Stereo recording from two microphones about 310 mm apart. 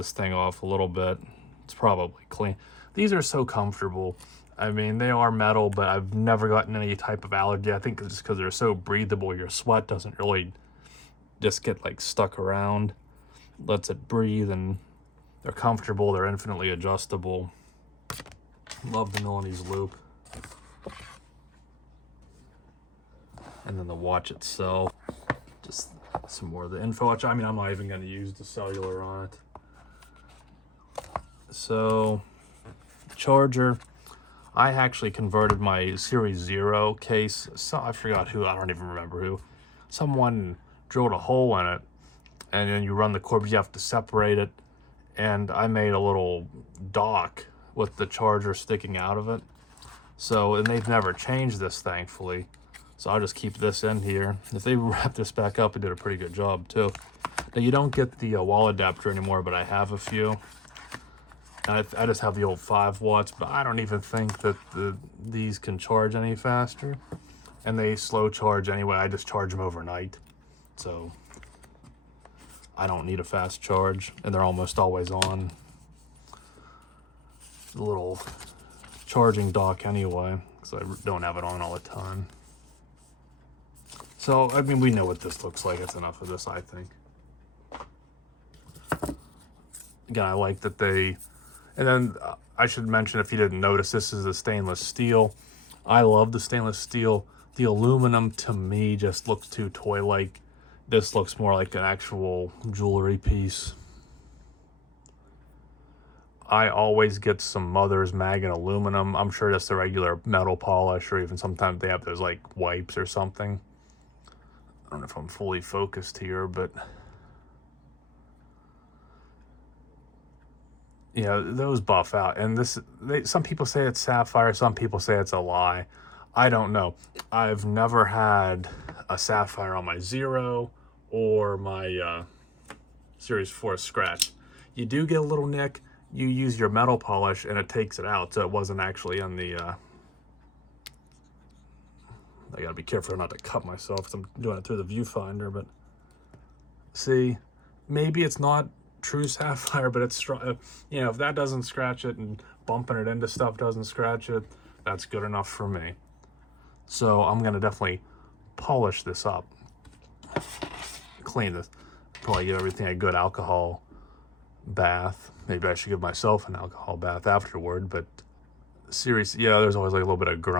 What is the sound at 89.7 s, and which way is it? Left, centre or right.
Speech, centre.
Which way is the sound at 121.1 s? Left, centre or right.
Centre.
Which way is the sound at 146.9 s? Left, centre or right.
Centre.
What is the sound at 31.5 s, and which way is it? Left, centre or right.
Speech, centre.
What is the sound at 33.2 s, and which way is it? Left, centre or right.
Speech, centre.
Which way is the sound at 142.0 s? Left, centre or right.
Centre.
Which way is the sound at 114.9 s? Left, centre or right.
Centre.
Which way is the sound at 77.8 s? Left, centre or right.
Centre.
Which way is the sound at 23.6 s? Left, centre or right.
Centre.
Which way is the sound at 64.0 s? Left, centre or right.
Centre.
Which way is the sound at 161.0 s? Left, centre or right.
Centre.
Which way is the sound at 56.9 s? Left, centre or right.
Centre.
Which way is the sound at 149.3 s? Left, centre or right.
Centre.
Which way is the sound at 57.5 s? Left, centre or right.
Centre.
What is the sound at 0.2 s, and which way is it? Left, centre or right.
Speech, centre.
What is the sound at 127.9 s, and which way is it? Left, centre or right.
Speech, centre.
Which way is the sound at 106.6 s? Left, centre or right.
Centre.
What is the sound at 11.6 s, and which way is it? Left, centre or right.
Speech, centre.